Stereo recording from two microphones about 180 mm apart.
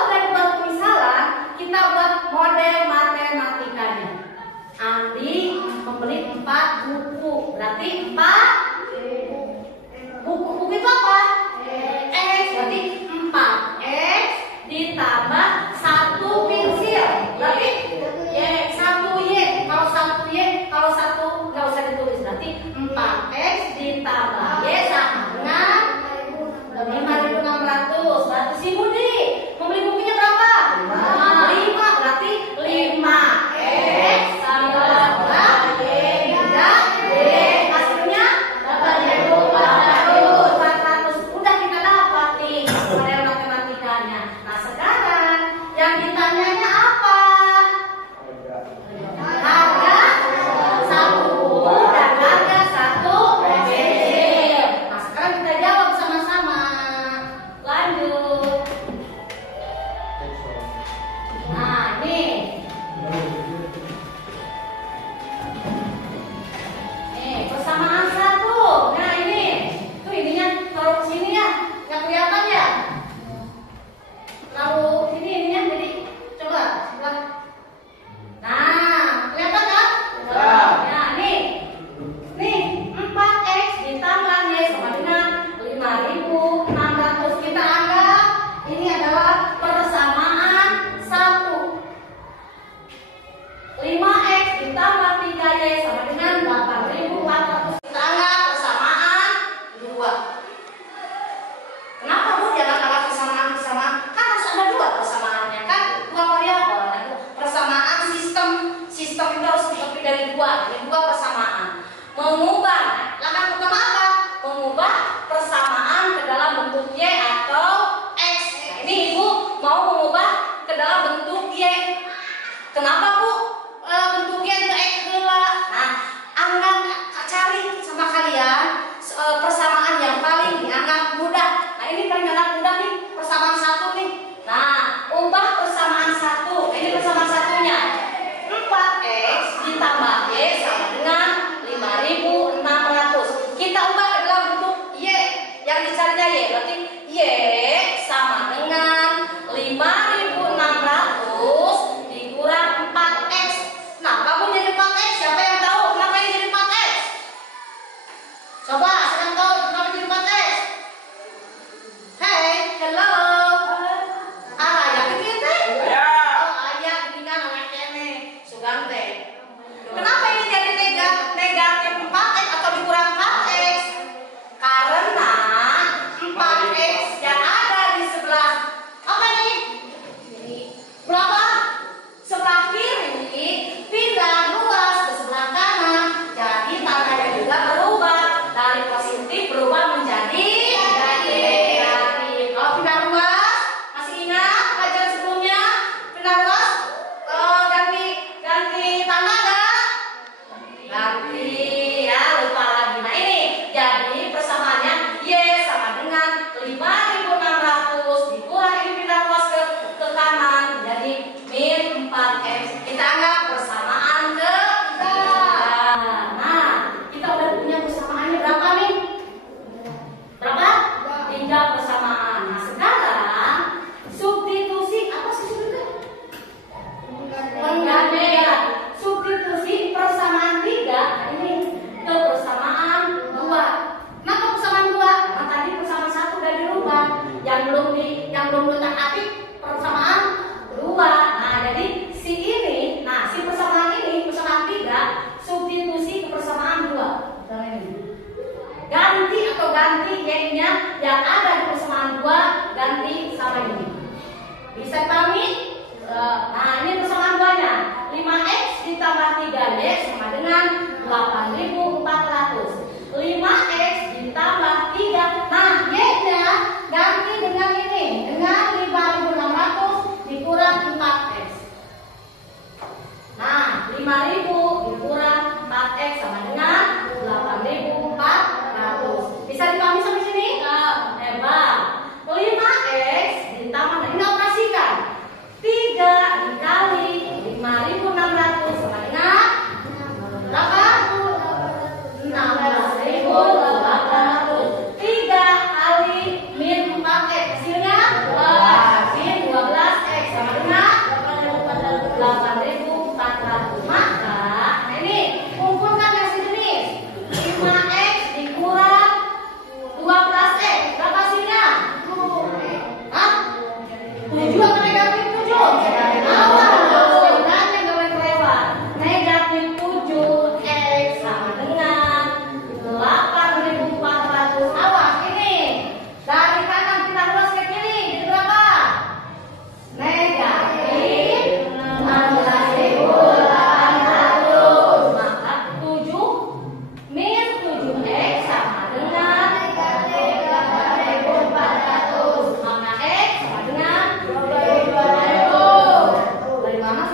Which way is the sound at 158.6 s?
10° left (ahead or behind).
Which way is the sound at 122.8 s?
10° left (ahead or behind).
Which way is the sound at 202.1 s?
10° left (ahead or behind).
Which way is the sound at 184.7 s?
10° left (ahead or behind).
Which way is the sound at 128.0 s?
10° left (ahead or behind).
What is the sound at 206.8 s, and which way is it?
Child singing, 10° left (ahead or behind).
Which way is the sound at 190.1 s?
10° left (ahead or behind).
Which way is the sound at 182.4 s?
10° left (ahead or behind).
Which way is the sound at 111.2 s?
10° left (ahead or behind).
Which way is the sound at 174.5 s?
10° left (ahead or behind).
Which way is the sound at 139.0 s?
10° left (ahead or behind).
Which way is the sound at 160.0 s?
10° left (ahead or behind).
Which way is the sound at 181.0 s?
10° left (ahead or behind).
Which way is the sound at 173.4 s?
5° left (ahead or behind).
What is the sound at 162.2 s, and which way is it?
Child singing, 10° left (ahead or behind).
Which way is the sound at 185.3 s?
10° left (ahead or behind).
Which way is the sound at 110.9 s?
25° left (ahead or behind).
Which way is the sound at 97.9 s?
10° left (ahead or behind).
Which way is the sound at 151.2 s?
25° left (ahead or behind).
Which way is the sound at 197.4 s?
10° left (ahead or behind).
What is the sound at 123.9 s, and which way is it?
Child singing, 10° left (ahead or behind).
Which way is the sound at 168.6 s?
15° left (ahead or behind).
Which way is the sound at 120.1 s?
10° left (ahead or behind).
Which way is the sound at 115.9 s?
15° left (ahead or behind).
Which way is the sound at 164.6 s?
10° left (ahead or behind).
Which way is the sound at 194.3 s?
10° left (ahead or behind).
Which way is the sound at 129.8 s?
10° left (ahead or behind).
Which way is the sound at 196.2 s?
5° left (ahead or behind).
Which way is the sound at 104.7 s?
25° left (ahead or behind).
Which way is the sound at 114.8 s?
10° left (ahead or behind).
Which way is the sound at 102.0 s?
15° left (ahead or behind).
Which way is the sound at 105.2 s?
10° left (ahead or behind).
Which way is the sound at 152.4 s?
10° left (ahead or behind).